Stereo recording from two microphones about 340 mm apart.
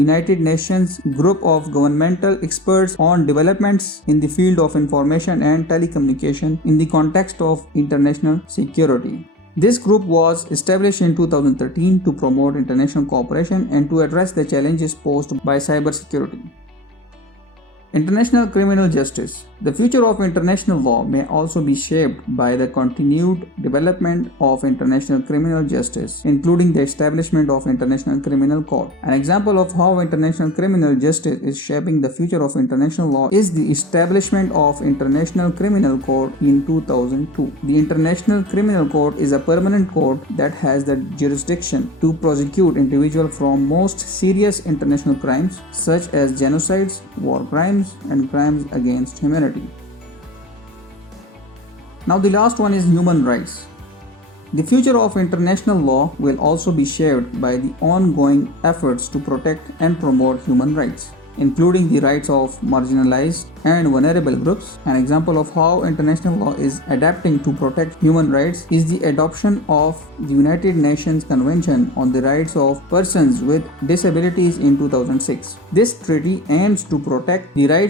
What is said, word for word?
United Nations Group of Governmental Experts on Developments in the Field of Information and Telecommunication in the Context of International Security. This group was established in two thousand thirteen to promote international cooperation and to address the challenges posed by cybersecurity. International criminal justice. The future of international law may also be shaped by the continued development of international criminal justice, including the establishment of International Criminal Court. An example of how international criminal justice is shaping the future of international law is the establishment of International Criminal Court in two thousand two. The International Criminal Court is a permanent court that has the jurisdiction to prosecute individuals from most serious international crimes such as genocides, war crimes, and crimes against humanity. Now the last one is human rights. The future of international law will also be shaped by the ongoing efforts to protect and promote human rights, including the rights of marginalized and vulnerable groups. An example of how international law is adapting to protect human rights is the adoption of the United Nations Convention on the Rights of Persons with Disabilities in two thousand six. This treaty aims to protect the rights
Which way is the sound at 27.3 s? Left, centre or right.
Left.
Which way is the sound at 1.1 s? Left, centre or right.
Left.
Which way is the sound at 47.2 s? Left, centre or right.
Left.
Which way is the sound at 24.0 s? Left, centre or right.
Left.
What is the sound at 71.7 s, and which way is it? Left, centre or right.
Speech, left.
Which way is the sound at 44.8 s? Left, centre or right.
Left.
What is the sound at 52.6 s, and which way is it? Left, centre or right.
Speech, left.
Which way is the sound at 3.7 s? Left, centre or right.
Left.